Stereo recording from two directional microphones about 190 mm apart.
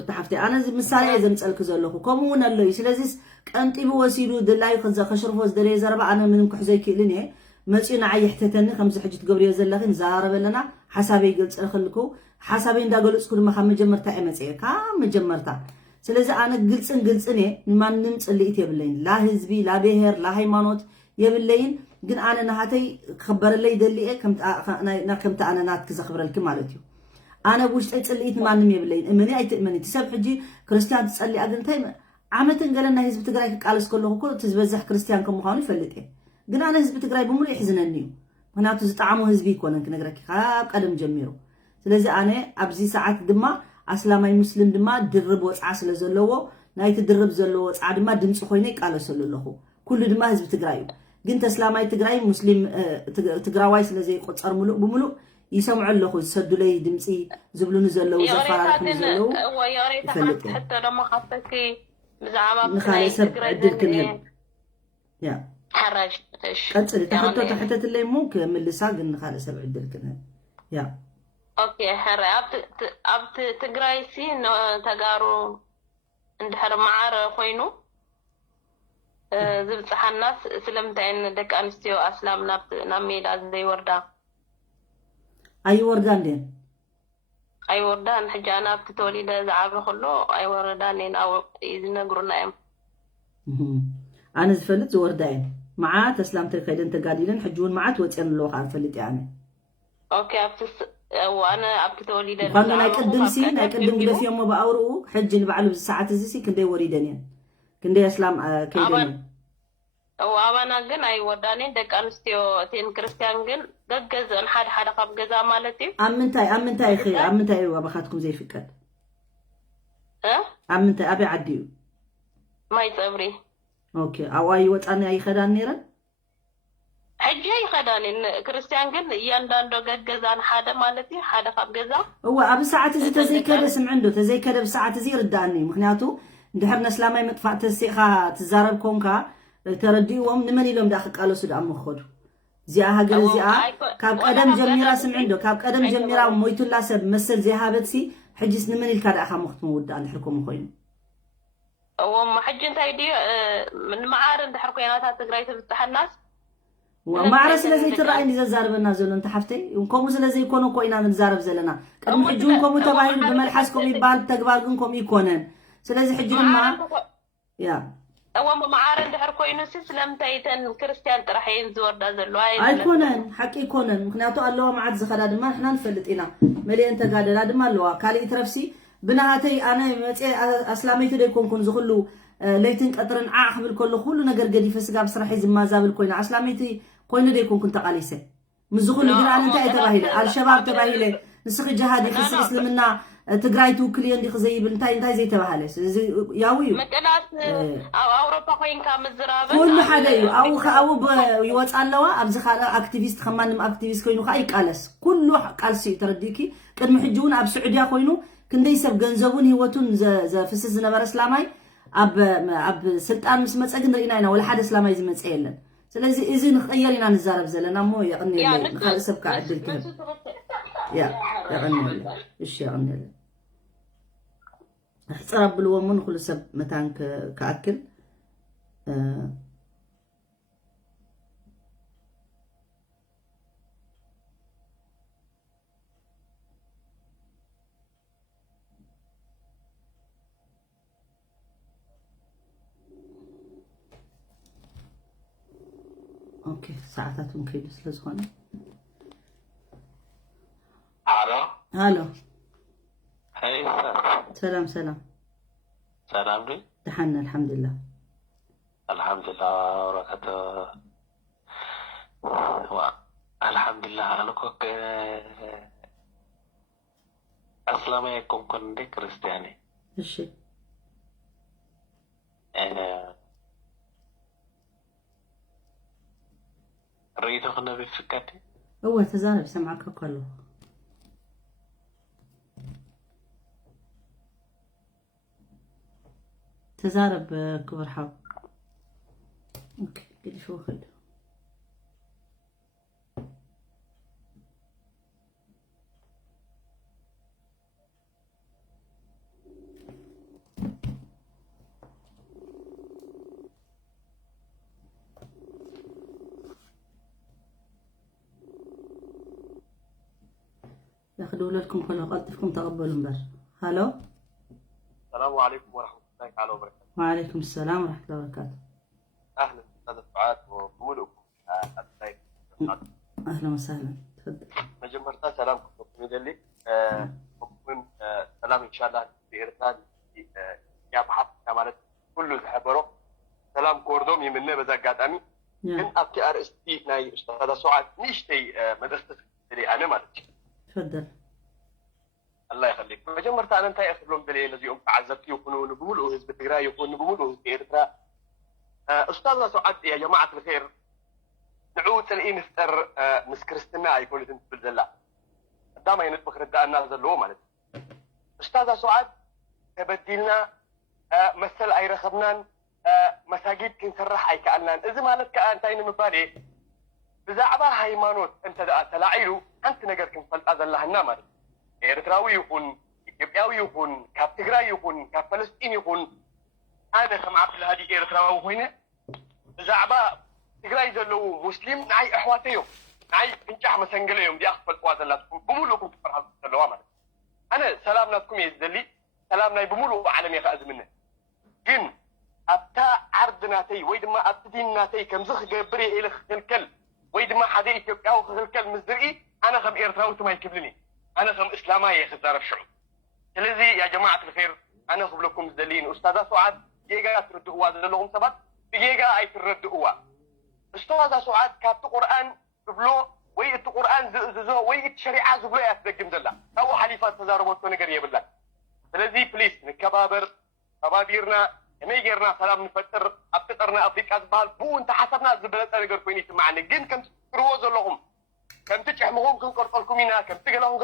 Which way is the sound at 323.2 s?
15° right (ahead or behind).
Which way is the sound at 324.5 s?
40° left (ahead or behind).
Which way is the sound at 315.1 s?
40° left (ahead or behind).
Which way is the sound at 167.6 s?
10° right (ahead or behind).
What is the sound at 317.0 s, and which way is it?
Speech, 10° right (ahead or behind).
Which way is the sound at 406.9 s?
40° left (ahead or behind).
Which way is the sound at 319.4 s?
40° left (ahead or behind).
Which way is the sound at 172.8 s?
15° right (ahead or behind).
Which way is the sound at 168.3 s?
40° left (ahead or behind).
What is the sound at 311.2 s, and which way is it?
Speech, 15° right (ahead or behind).